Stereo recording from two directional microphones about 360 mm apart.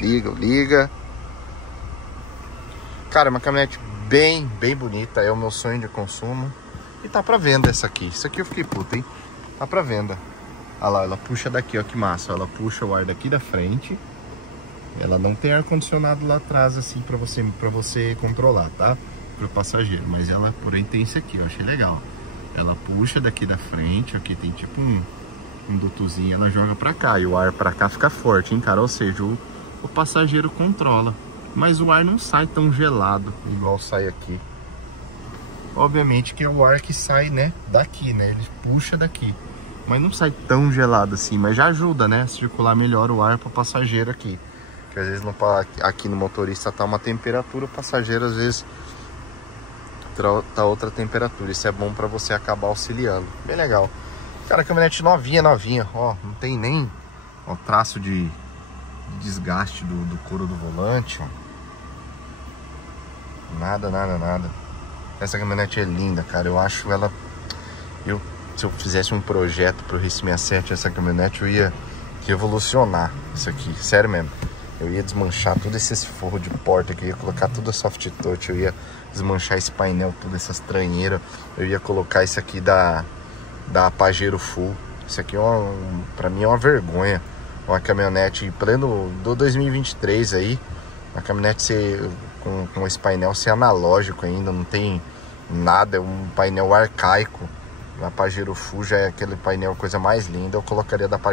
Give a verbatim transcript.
liga, liga. Cara, é uma caminhonete bem, bem bonita. É o meu sonho de consumo. E tá pra venda essa aqui. Isso aqui eu fiquei puto, hein? Tá pra venda. Olha lá, ela puxa daqui, ó, que massa. Ela puxa o ar daqui da frente. Ela não tem ar-condicionado lá atrás, assim, pra você, pra você controlar, tá? Pro passageiro. Mas ela, porém, tem isso aqui, eu achei legal. Ela puxa daqui da frente, aqui tem tipo um, um dutozinho, ela joga pra cá. E o ar pra cá fica forte, hein, cara? Ou seja, o, o passageiro controla. Mas o ar não sai tão gelado, igual sai aqui. Obviamente que é o ar que sai, né, daqui, né? Ele puxa daqui. Mas não sai tão gelado assim, mas já ajuda, né? Circular melhor o ar para o passageiro aqui. Porque às vezes no, aqui no motorista tá uma temperatura, o passageiro às vezes tá outra temperatura. Isso é bom para você acabar auxiliando. Bem legal. Cara, caminhonete novinha, novinha. Ó, não tem nem ó, traço de, de desgaste do, do couro do volante, ó. Nada, nada, nada. Essa caminhonete é linda, cara. Eu acho ela... Eu, se eu fizesse um projeto pro Race sessenta e sete, essa caminhonete, eu ia revolucionar isso aqui. Sério mesmo. Eu ia desmanchar todo esse forro de porta aqui. Eu ia colocar tudo soft touch. Eu ia desmanchar esse painel, todas essas tranheiras. Eu ia colocar isso aqui da, da Pajero Full. Isso aqui é uma, pra mim é uma vergonha. Uma caminhonete em pleno do dois mil e vinte e três aí. Uma caminhonete ser, com, com esse painel ser analógico ainda. Não tem nada. É um painel arcaico. A Pajero Full já é aquele painel, coisa mais linda. Eu colocaria da Pajero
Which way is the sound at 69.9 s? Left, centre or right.
Left.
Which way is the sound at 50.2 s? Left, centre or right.
Centre.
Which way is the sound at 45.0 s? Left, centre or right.
Centre.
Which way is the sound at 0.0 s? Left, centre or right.
Centre.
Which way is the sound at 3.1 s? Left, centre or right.
Centre.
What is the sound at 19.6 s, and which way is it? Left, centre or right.
Speech, right.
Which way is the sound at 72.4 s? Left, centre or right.
Centre.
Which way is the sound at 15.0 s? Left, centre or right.
Right.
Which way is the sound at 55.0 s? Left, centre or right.
Left.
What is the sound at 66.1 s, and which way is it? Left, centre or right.
Speech, left.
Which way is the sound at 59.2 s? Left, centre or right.
Centre.